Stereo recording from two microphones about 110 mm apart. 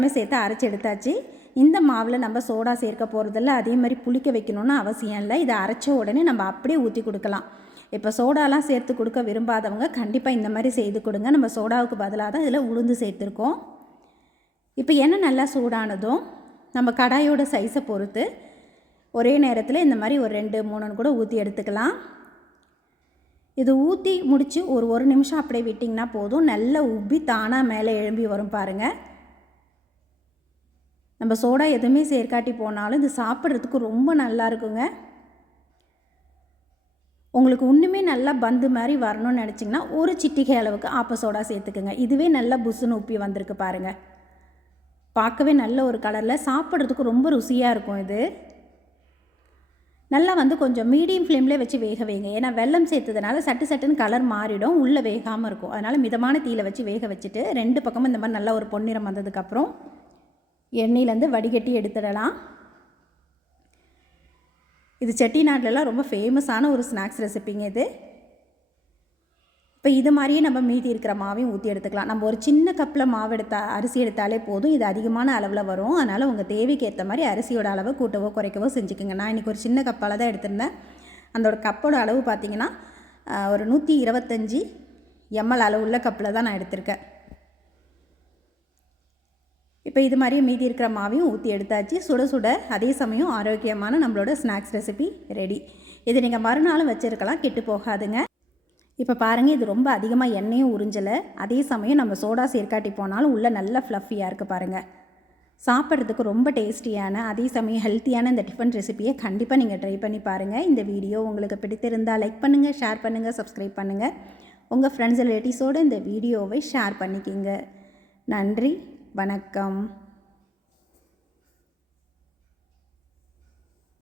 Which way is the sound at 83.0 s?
25° left (ahead or behind).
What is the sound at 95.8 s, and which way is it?
A woman's voice, 25° left (ahead or behind).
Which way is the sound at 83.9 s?
25° left (ahead or behind).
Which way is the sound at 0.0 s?
25° left (ahead or behind).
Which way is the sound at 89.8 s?
25° left (ahead or behind).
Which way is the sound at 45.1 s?
20° left (ahead or behind).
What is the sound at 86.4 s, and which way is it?
A woman's voice, 25° left (ahead or behind).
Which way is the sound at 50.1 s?
25° left (ahead or behind).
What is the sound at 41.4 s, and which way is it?
A woman's voice, 25° left (ahead or behind).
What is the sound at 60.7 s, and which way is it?
A woman's voice, 30° left (ahead or behind).